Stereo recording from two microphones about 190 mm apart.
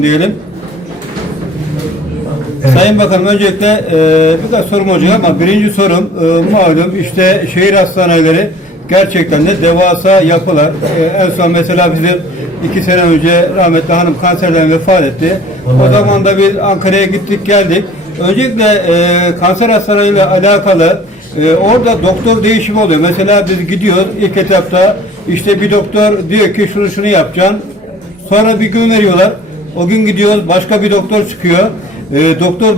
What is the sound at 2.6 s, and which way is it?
Speech, 35° left (ahead or behind).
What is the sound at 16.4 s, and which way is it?
A man's voice, 40° left (ahead or behind).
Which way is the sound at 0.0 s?
40° left (ahead or behind).